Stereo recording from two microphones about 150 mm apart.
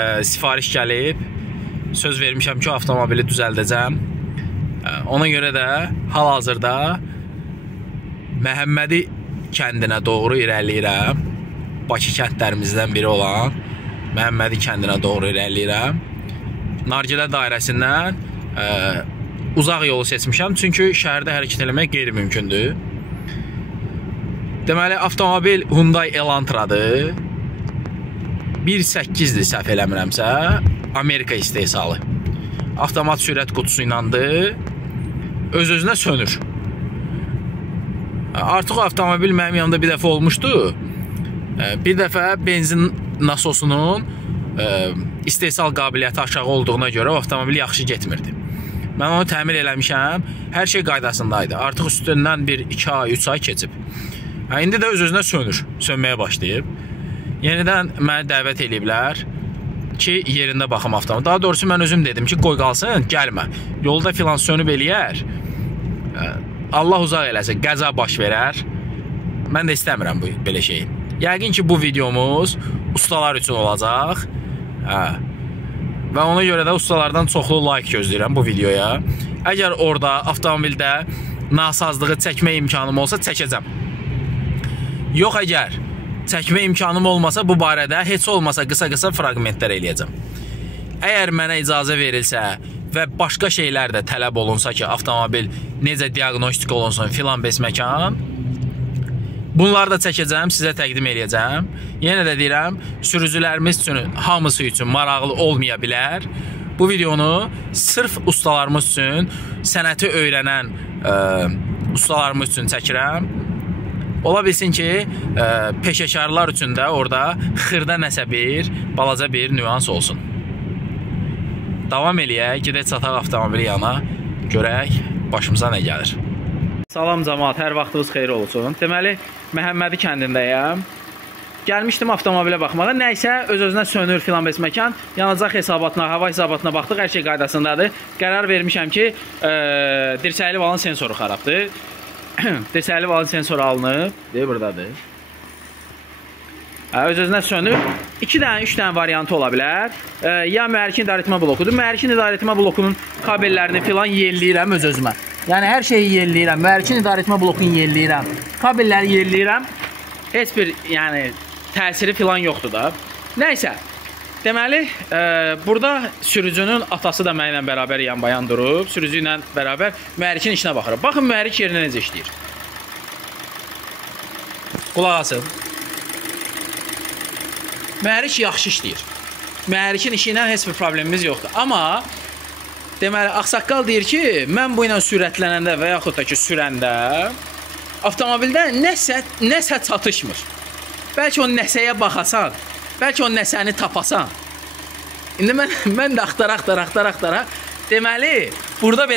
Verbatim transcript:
sifariş gəlib. Söz vermişəm ki, avtomobili düzəldəcəm. Ona görə də hal-hazırda Məhəmmədi kəndinə doğru irəliyirəm. Bakı kəndlərimizdən biri olan Məhəmmədi kəndinə doğru irəliyirəm. Nargilə dairəsindən ə, uzaq yolu seçmişəm, çünki şəhərdə hərəkət eləmək qeyri-mümkündür. Deməli, avtomobil Hyundai Elantra'dır. bir səkkizdir səhv eləmirəmsə, Amerika istehsalı. Avtomat sürət qutusu iləndir, öz-özünə sönür. Artıq o avtomobil mənim yanımda bir dəfə olmuşdu. Bir dəfə benzin nasosunun istehsal qabiliyyəti aşağı olduğuna görə o avtomobil yaxşı getmirdi. Mən onu təmir eləmişəm, hər şey qaydasındaydı. Artıq üstündən bir iki ay, üç ay keçib. İndi də öz-özünə sönür, sönməyə başlayıb. Yenidən məni dəvət eləyiblər ki, yerində baxım avtomobil. Daha doğrusu mən özüm dedim ki, qoy qalsın, gəlmə. Yolda filan sönüb eləyər. Allah uzaq eləsin, qəza baş verər. Mən də istəmirəm bu belə şeyi. Yəqin ki, bu videomuz ustalar üçün olacaq. Hə. Və ona görə də ustalardan çoxlu like gözləyirəm bu videoya. Əgər orada avtomobildə nasazlığı çəkmə imkanım olsa, çəkəcəm. Yox, əgər çəkmə imkanım olmasa, bu barədə heç olmasa qısa-qısa fragmentlər eləyəcəm. Əgər mənə icazə verilsə və başqa şeylər də tələb olunsa ki, avtomobil necə diaqnostik olunsun filan bes məkan, bunları da çəkəcəm, sizə təqdim eləyəcəm. Yenə də deyirəm, sürücülərimiz üçün, hamısı üçün maraqlı olmaya bilər. Bu videonu sırf ustalarımız üçün, sənəti öyrənən ə, ustalarımız üçün çəkirəm. Ola bilsin ki, ə, peşəkarlar üçün də orada xırda nəsə bir, balaca bir nüans olsun. Davam eləyək, gedək çataq avtomobili yana, görək başımıza nə gəlir. Salam cəmaat, hər vaxtınız xeyir olsun. Deməli, Məhəmmədi kəndindəyəm. Gəlmişdim avtomobilə baxmağa. Nəysə, öz-özünə sönür filan bes məkan. Yanacaq hesabatına, hava hesabatına baxdıq, hər şey qaydasındadır. Qərar vermişəm ki, ə, dirsəkli valın sensoru xarabdır. Dirsəkli valın sensoru alınıb. Deyir, buradadır. Öz-özünə sönür. iki dənə, üç dənə variantı ola bilər. Ya mühərrikin idarəetmə blokudur. Mühərrikin idarəetmə blokunun kabellərini filan yelləyirəm öz-özümə. Yəni, hər şeyi yelləyirəm. Mühərrikin idarəetmə blokunu yelləyirəm. Kabelləri yelləyirəm. Heç bir, yəni, təsiri filan yoxdur da. Nəysə, deməli, e, burada sürücünün atası da mənimlə bərabər yan-bayan durub. Sürücü ilə bərabər mühərrikin işinə baxırıq. Baxın, mühərrik yerinə necə işləyir. Qulaq asın. Mühərrik yaxşı işləyir. Mühərrikin işi ilə heç bir problemimiz yoxdur. Amma, deməli, ağsaqqal deyir ki, mən bu ilə sürətlənəndə və yaxud da ki, sürəndə avtomobildə nəsə, nəsə çatışmır. Bəlkə o nəsəyə baxasan, bəlkə o nəsəni tapasan. İndi mən, mən də axtara, axtara, axtara, axtara. Deməli, burada belə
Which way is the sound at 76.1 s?
10° left (ahead or behind).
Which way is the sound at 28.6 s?
10° left (ahead or behind).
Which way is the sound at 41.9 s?
5° right (ahead or behind).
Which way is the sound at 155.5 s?
10° right (ahead or behind).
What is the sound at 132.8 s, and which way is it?
Speech, 15° left (ahead or behind).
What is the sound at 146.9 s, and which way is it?
Speech, 15° left (ahead or behind).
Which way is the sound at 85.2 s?
15° left (ahead or behind).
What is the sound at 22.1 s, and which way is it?
A man's voice, 10° left (ahead or behind).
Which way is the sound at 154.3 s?
10° right (ahead or behind).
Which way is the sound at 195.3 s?
Centre (ahead or behind).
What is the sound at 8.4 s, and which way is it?
Speech, 10° left (ahead or behind).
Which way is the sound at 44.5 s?
5° left (ahead or behind).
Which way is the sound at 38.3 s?
5° left (ahead or behind).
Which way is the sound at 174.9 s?
Centre (ahead or behind).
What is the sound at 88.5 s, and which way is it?
Speech, 10° left (ahead or behind).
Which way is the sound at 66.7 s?
10° left (ahead or behind).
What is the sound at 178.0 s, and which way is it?
Speech, centre (ahead or behind).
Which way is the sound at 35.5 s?
5° left (ahead or behind).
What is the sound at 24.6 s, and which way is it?
A man's voice, 10° left (ahead or behind).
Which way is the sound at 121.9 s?
15° left (ahead or behind).